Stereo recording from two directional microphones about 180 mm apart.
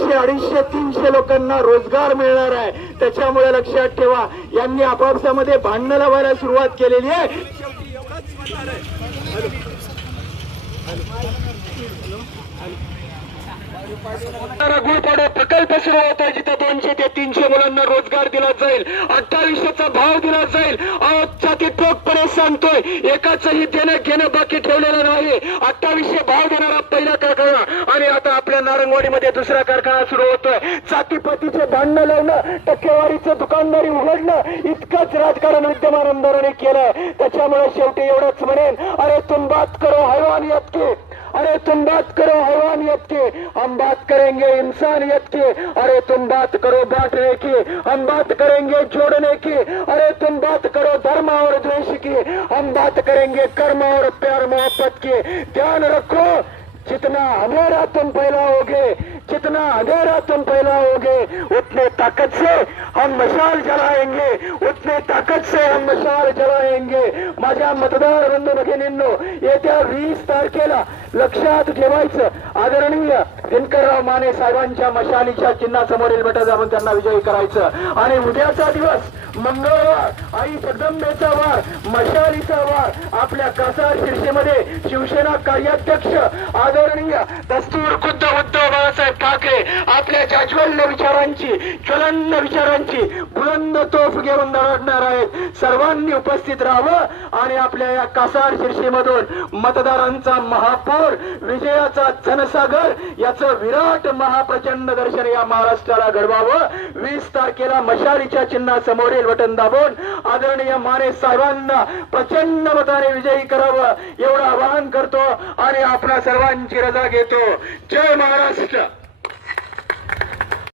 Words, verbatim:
अडीचशे तीनशे लोकांना रोजगार मिळणार आहे. त्याच्यामुळे लक्षात ठेवा, यांनी आपापसामध्ये भांडणं लावायला सुरुवात केलेली आहे. शेवटी एवढाच गुळपाडा प्रकल्प सुरू होत आहे, जिथे दोनशे ते तीनशे मुलांना रोजगार दिला जाईल, अठ्ठावीसशेचा भाव दिला जाईल. छाती ठोकपणे सांगतोय, एकाचंही देणं घेणं बाकी ठेवलेलं नाही. अठ्ठावीसशे भाव देणारा पहिला कारखाना आणि आता आपल्या नारंगवाडीमध्ये दुसरा कारखाना सुरू होतोय. जातीपातीचे भांडणं लावणं, टक्केवारीचं दुकानदारी उघडणं, इतकंच राजकारण विद्यमान आमदारांनी केलं. त्याच्यामुळे शेवटी एवढंच म्हणेन, अरे तुम बात करो हैवानियत की, अरे तुम बात करो हैवानियत की, हम बात करेंगे इंसानियत की. अरे तुम बात करो बांटने की, हम बात करेंगे जोड़ने की. अरे तुम बात करो धर्म और द्वेष की, हम बात करेंगे कर्म और प्यार मोहब्बत की. ध्यान रखो, जितना अंधेरा तुम फैलाओगे, जितना अंधेरा तुम फैलाओगे, उतने ताकत से हम मशाल जलाएंगे, उतने ताकत से हम मशाल जलाएंगे. माझ्या मतदार बंधू भगिनींनो, येत्या वीस तारखेला लक्षात ठेवायचं, आदरणीय दिनकरराव माने साहेबांच्या मशालीच्या चिन्हासमोरील बेटा आपण त्यांना विजयी करायचं. आणि उद्याचा दिवस मंगळवार, आई जगदंबेचा वार, मशालीचा वार. आपल्या कासार शिरशीमध्ये शिवसेना कार्याध्यक्ष आदरणीय दस्तूर खुद्द उद्धव बाळासाहेब ठाकरे आपल्या जाज्वल्य विचारांची, ज्वलंत विचारांची बुलंद तोफ घेऊन धडकणार आहेत. सर्वांनी उपस्थित राहावं आणि आपल्या या कासार शिरशीमधून मतदारांचा महापौर, विजयाचा जनसागर, याचं विराट महाप्रचंड दर्शन या महाराष्ट्राला घडवावं. वीस तारखेला मशालीच्या चिन्हासमोरील बटन दाबून आदरणीय माने साहेबांना प्रचंड मताने विजयी करावं एवढं आवाहन करतो आणि आपल्या सर्वांची रजा घेतो. जय महाराष्ट्र.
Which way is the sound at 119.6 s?
90° left.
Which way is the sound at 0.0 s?
5° right (ahead or behind).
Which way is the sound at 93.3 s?
40° left (ahead or behind).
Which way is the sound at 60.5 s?
50° left (ahead or behind).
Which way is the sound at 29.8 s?
45° left (ahead or behind).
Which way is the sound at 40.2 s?
50° left (ahead or behind).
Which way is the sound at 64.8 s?
50° left (ahead or behind).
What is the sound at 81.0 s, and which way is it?
Speech, 40° left (ahead or behind).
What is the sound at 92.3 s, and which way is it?
Speech, 60° left (ahead or behind).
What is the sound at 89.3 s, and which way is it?
Speech, 40° left (ahead or behind).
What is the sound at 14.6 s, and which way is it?
Speech, 60° left (ahead or behind).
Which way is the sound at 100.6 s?
35° left (ahead or behind).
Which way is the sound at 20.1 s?
50° left (ahead or behind).